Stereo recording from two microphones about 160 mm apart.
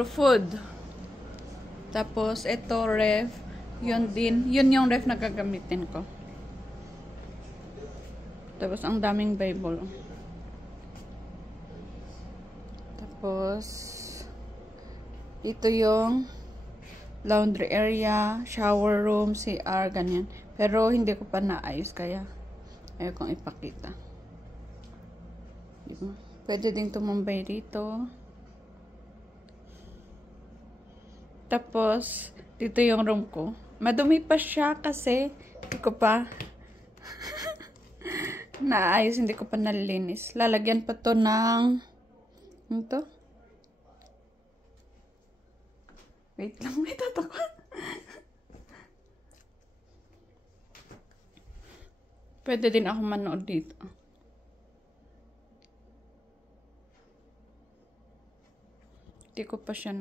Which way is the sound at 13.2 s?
20° right (ahead or behind).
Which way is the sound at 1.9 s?
Centre (ahead or behind).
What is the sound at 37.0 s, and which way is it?
Gasp, 25° right (ahead or behind).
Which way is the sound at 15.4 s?
20° right (ahead or behind).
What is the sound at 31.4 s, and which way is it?
A woman's voice, 10° right (ahead or behind).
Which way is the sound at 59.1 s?
10° right (ahead or behind).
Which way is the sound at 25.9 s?
25° right (ahead or behind).